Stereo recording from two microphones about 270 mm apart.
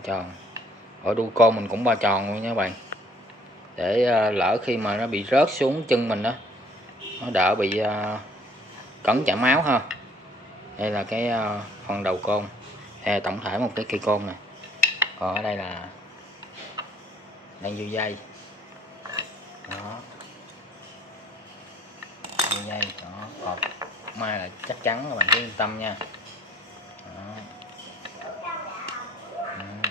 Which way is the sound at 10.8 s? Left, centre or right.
Right.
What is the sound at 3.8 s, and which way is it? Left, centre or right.
Speech, centre.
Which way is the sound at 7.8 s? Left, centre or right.
Centre.